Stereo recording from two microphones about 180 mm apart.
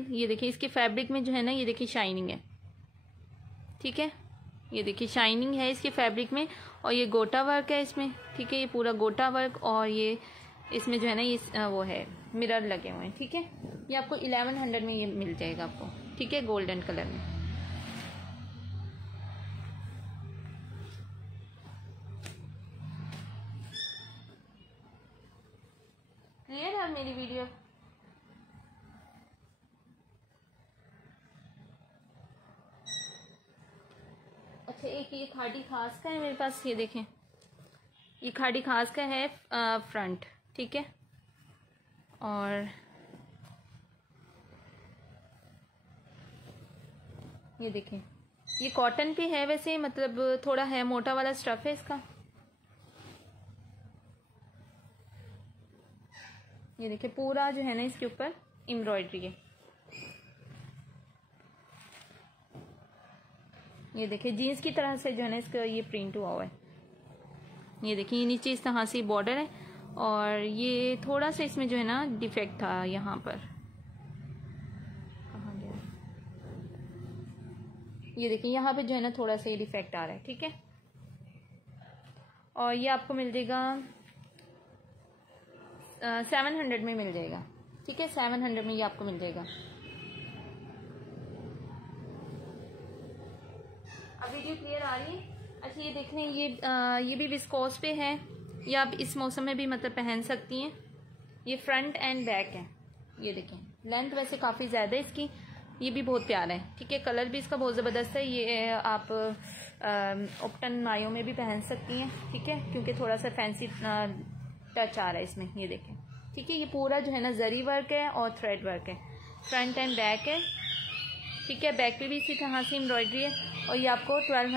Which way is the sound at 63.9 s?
15° left (ahead or behind).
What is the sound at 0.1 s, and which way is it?
A woman's voice, 5° left (ahead or behind).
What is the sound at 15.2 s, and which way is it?
A woman's voice, centre (ahead or behind).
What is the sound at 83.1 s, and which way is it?
A woman's voice, 10° left (ahead or behind).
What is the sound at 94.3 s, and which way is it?
A woman's voice, 15° left (ahead or behind).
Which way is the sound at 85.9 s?
10° left (ahead or behind).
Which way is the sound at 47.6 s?
15° left (ahead or behind).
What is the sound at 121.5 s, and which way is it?
A woman's voice, 5° left (ahead or behind).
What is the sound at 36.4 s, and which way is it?
A woman's voice, centre (ahead or behind).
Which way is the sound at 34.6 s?
25° left (ahead or behind).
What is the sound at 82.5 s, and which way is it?
A woman's voice, 10° left (ahead or behind).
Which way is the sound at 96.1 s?
15° left (ahead or behind).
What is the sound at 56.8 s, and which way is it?
A woman's voice, 15° left (ahead or behind).